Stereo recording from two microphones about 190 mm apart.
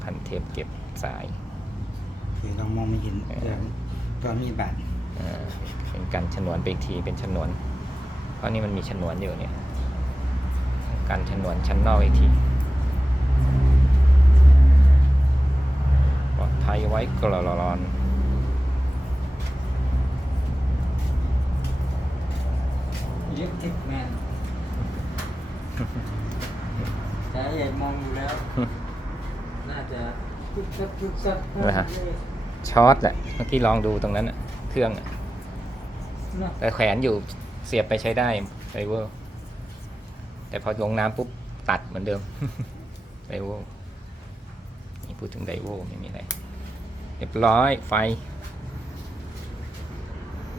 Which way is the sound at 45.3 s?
5° left (ahead or behind).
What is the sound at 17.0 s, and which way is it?
Speech, centre (ahead or behind).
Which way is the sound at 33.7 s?
10° left (ahead or behind).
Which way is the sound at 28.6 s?
20° left (ahead or behind).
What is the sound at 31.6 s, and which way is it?
Speech, 20° left (ahead or behind).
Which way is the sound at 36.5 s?
5° left (ahead or behind).